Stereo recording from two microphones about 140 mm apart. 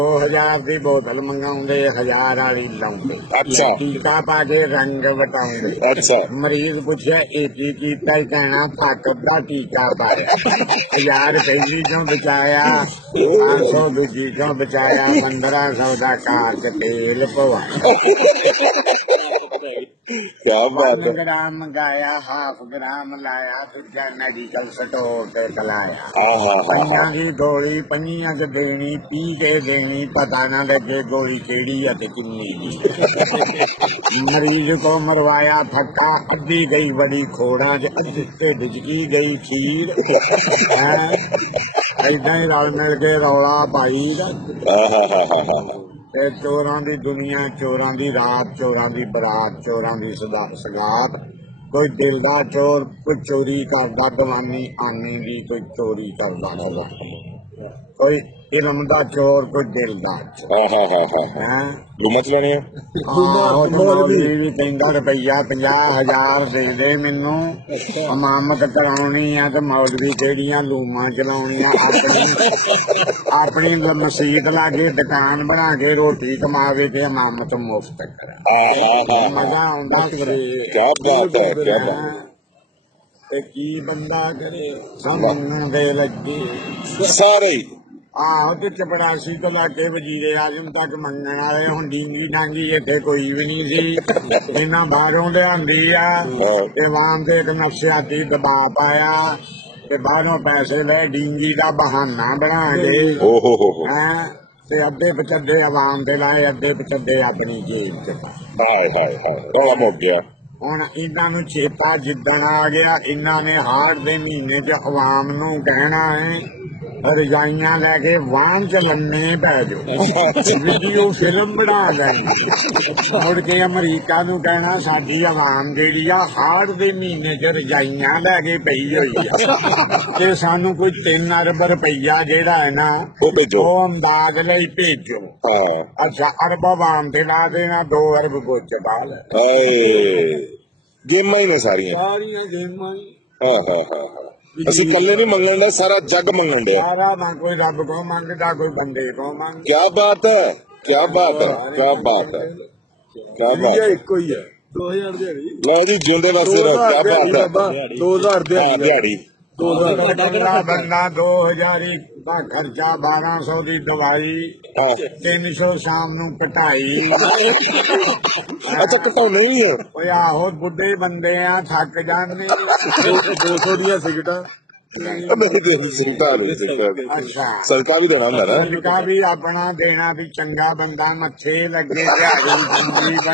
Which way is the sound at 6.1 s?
45° left (ahead or behind).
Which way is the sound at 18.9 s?
45° left (ahead or behind).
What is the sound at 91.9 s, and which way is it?
Speech, 35° left (ahead or behind).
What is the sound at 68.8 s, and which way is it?
Speech, 40° left (ahead or behind).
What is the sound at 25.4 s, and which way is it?
Speech, 35° left (ahead or behind).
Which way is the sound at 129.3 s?
45° left (ahead or behind).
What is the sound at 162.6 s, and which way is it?
Speech, 45° left (ahead or behind).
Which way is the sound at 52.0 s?
40° left (ahead or behind).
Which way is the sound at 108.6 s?
45° left (ahead or behind).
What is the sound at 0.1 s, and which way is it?
Speech, 40° left (ahead or behind).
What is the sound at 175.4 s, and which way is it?
A man's voice, 45° left (ahead or behind).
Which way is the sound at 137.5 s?
35° left (ahead or behind).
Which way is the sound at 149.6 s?
45° left (ahead or behind).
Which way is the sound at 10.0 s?
50° left (ahead or behind).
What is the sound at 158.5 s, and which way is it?
Speech, 45° left (ahead or behind).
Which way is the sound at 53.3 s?
40° left (ahead or behind).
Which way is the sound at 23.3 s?
35° left (ahead or behind).